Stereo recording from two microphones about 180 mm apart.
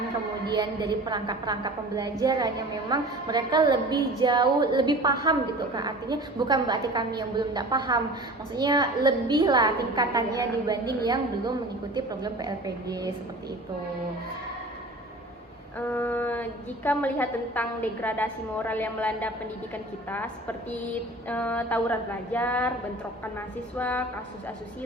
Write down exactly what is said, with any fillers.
kemudian dari perangkat-perangkat pembelajaran yang memang mereka lebih jauh, lebih paham gitu kan. Artinya bukan berarti kami yang belum tidak paham, maksudnya lebih lah tingkatannya dibanding yang belum mengikuti program P L P D seperti itu. Uh, jika melihat tentang degradasi moral yang melanda pendidikan kita seperti uh, tawuran pelajar, bentrokan mahasiswa, kasus asusila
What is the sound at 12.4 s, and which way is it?
A woman's voice, 20° right (ahead or behind).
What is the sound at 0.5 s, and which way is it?
A woman's voice, 25° right (ahead or behind).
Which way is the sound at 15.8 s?
10° left (ahead or behind).